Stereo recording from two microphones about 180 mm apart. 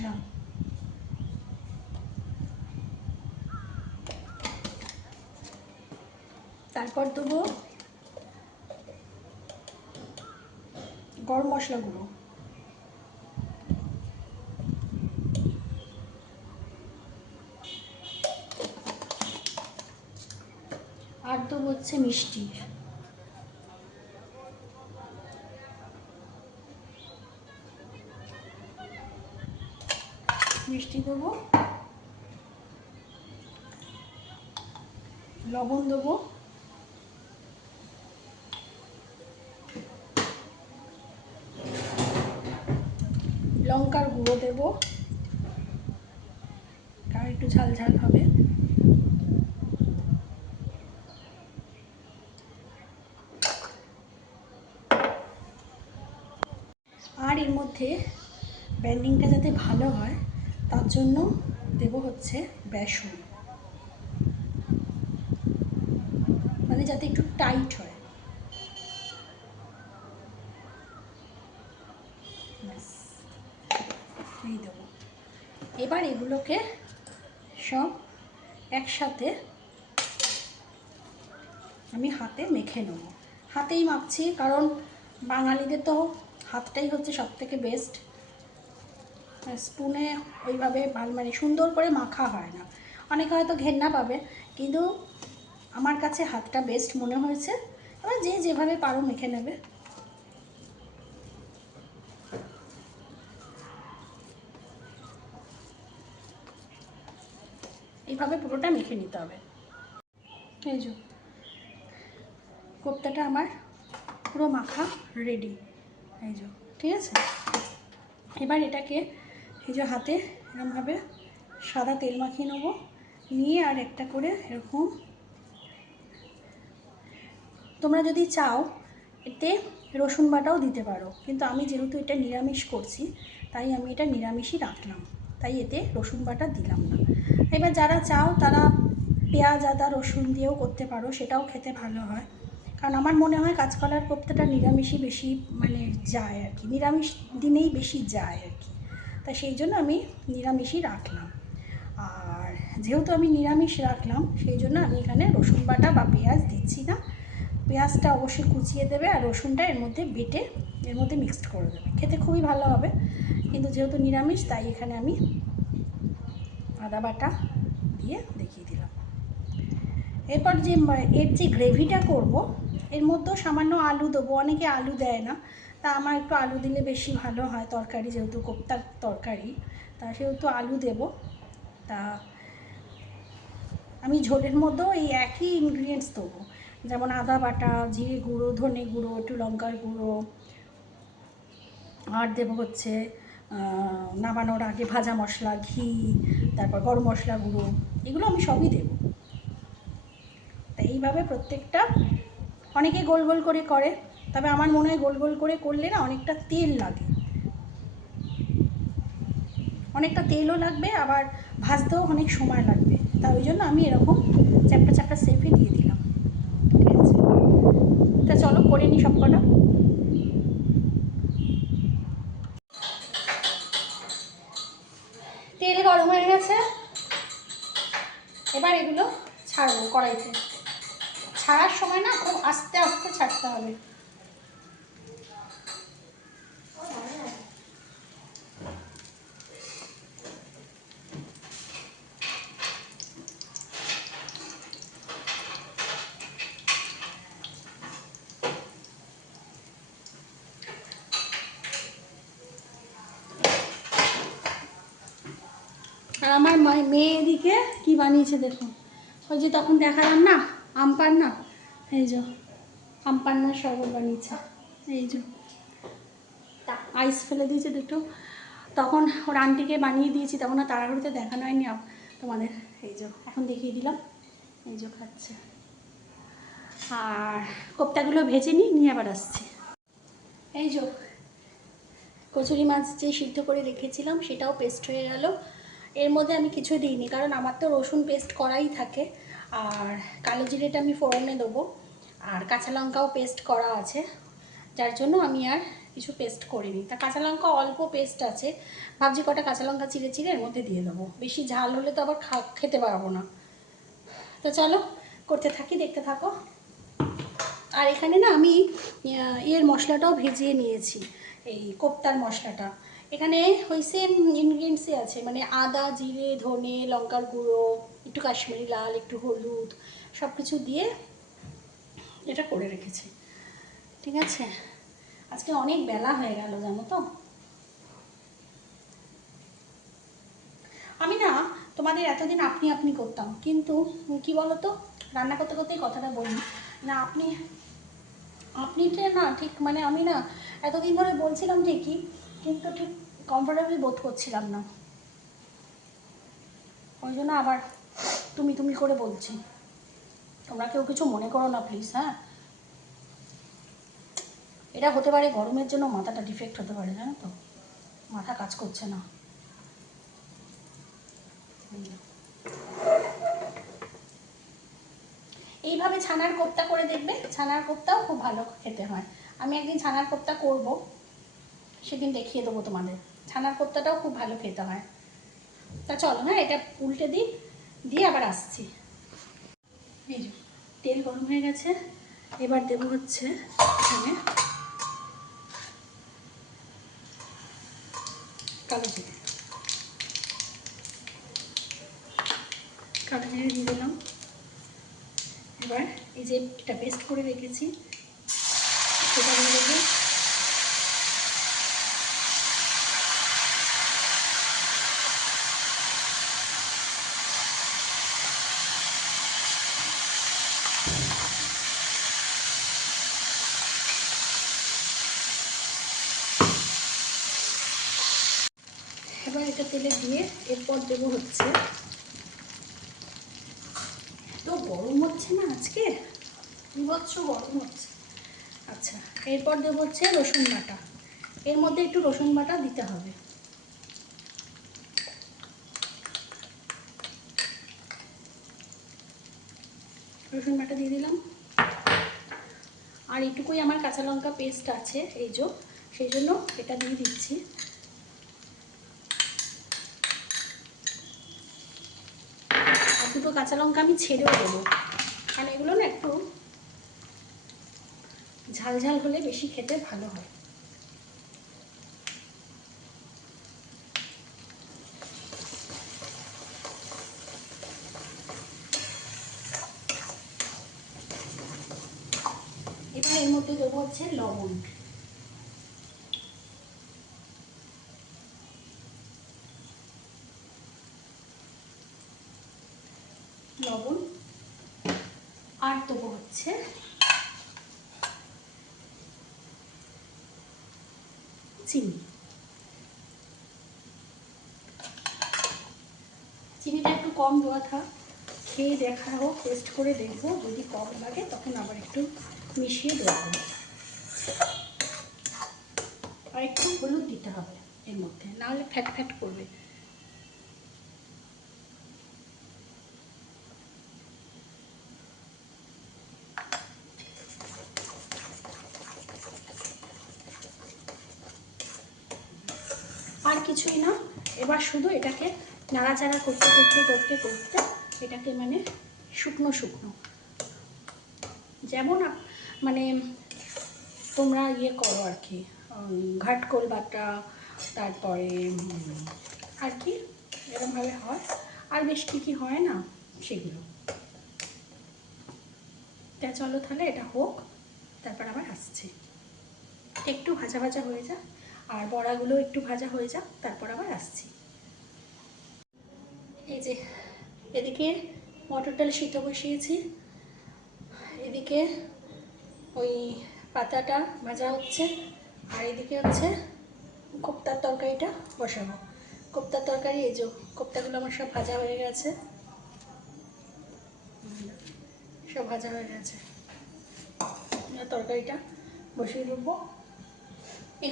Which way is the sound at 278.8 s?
5° left (ahead or behind).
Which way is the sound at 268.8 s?
5° right (ahead or behind).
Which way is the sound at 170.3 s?
10° left (ahead or behind).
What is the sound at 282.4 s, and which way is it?
A woman's voice, 30° right (ahead or behind).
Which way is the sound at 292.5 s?
30° right (ahead or behind).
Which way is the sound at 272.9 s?
20° left (ahead or behind).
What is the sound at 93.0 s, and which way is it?
A woman's voice, 10° left (ahead or behind).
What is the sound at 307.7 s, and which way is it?
A child's voice, 40° right (ahead or behind).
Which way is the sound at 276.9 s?
5° left (ahead or behind).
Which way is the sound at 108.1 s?
10° left (ahead or behind).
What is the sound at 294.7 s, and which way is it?
A woman's voice, 30° right (ahead or behind).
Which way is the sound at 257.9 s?
30° left (ahead or behind).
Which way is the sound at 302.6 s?
30° right (ahead or behind).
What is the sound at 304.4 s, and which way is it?
A woman's voice, 30° right (ahead or behind).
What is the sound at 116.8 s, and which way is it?
A woman's voice, 5° left (ahead or behind).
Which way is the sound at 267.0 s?
15° left (ahead or behind).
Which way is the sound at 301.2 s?
25° right (ahead or behind).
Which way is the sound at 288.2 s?
30° right (ahead or behind).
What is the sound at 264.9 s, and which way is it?
A woman's voice, 40° left (ahead or behind).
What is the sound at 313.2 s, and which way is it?
A woman's voice, 30° right (ahead or behind).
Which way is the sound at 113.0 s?
10° left (ahead or behind).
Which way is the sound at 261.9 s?
40° left (ahead or behind).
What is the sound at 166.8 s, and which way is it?
A woman's voice, 15° left (ahead or behind).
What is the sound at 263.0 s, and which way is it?
A woman's voice, 30° left (ahead or behind).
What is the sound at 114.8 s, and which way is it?
A woman's voice, 10° left (ahead or behind).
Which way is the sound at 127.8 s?
10° left (ahead or behind).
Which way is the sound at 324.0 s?
40° right (ahead or behind).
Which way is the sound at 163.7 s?
15° left (ahead or behind).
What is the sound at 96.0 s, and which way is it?
A woman's voice, 15° left (ahead or behind).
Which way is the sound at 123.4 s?
15° left (ahead or behind).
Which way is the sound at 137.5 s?
15° left (ahead or behind).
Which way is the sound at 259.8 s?
60° left (ahead or behind).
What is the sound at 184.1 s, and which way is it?
A woman's voice, 10° left (ahead or behind).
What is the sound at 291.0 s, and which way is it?
A woman's voice, 35° right (ahead or behind).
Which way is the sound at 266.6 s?
35° left (ahead or behind).